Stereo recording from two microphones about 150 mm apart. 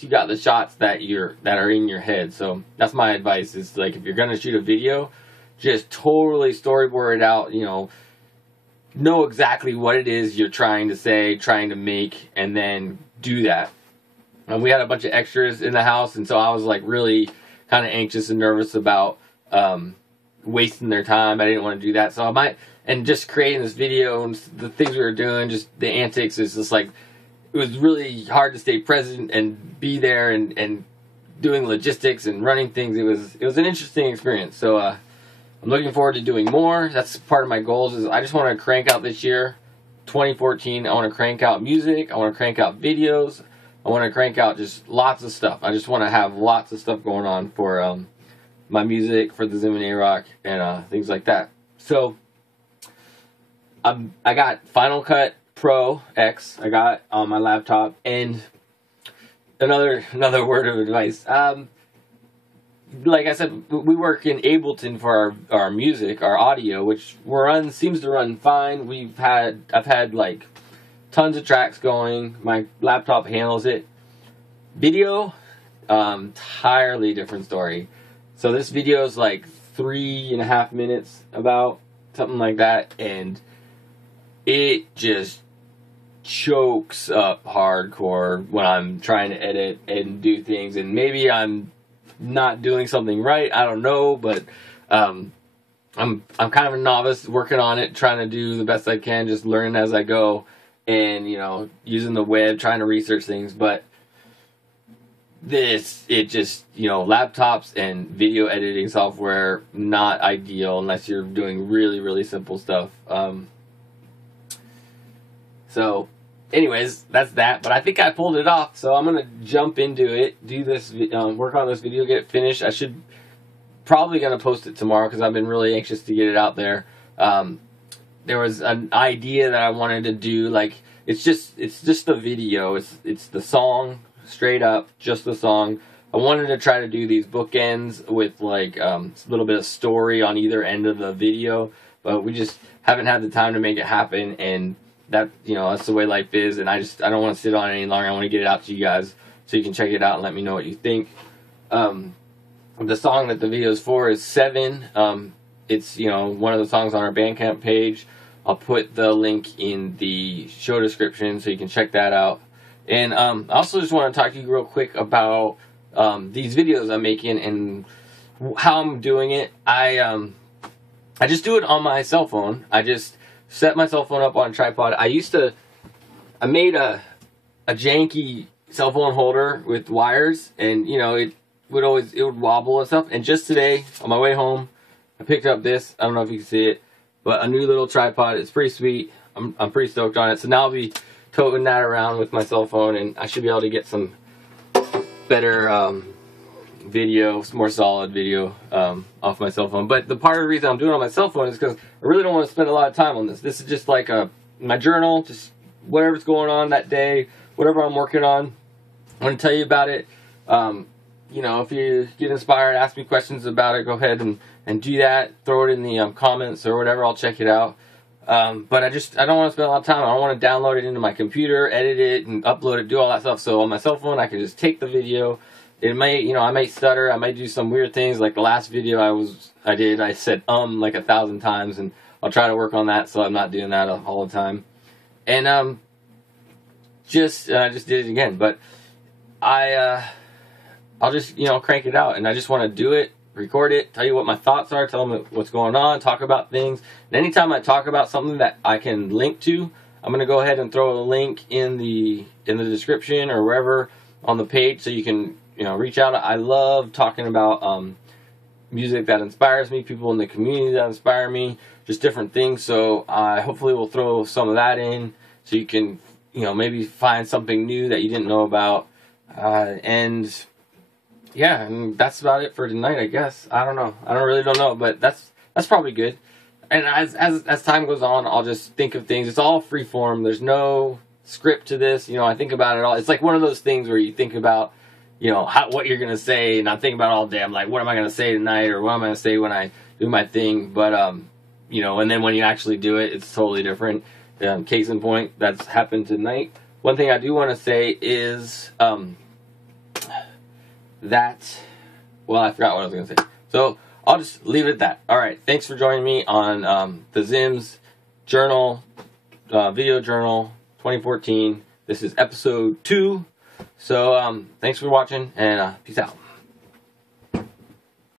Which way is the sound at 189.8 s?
20° left (ahead or behind).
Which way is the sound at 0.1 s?
5° left (ahead or behind).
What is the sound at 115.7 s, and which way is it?
Speech, centre (ahead or behind).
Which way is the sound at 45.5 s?
5° left (ahead or behind).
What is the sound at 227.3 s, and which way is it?
A man's voice, 5° left (ahead or behind).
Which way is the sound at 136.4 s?
5° left (ahead or behind).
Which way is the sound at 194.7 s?
Centre (ahead or behind).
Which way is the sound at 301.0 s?
Centre (ahead or behind).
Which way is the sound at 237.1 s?
10° left (ahead or behind).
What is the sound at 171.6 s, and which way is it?
Speech, 15° left (ahead or behind).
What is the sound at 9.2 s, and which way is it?
Speech, 5° left (ahead or behind).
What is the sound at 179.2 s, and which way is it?
Speech, 5° left (ahead or behind).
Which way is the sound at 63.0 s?
Centre (ahead or behind).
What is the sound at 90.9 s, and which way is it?
Speech, 5° left (ahead or behind).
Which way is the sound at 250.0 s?
5° left (ahead or behind).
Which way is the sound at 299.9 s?
Centre (ahead or behind).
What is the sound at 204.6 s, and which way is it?
Speech, 5° left (ahead or behind).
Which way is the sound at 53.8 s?
Centre (ahead or behind).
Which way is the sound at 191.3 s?
Centre (ahead or behind).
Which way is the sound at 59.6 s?
Centre (ahead or behind).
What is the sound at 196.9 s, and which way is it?
Speech, centre (ahead or behind).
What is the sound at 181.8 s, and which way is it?
Speech, 5° left (ahead or behind).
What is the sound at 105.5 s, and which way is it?
Speech, 5° left (ahead or behind).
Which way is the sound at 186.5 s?
20° left (ahead or behind).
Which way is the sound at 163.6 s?
Centre (ahead or behind).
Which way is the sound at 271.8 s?
Centre (ahead or behind).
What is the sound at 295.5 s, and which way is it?
Speech, 5° left (ahead or behind).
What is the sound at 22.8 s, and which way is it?
Speech, 5° left (ahead or behind).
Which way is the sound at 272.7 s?
Centre (ahead or behind).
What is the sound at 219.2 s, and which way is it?
Speech, 5° left (ahead or behind).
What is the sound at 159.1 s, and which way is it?
Speech, 5° left (ahead or behind).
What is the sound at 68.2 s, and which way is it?
Speech, centre (ahead or behind).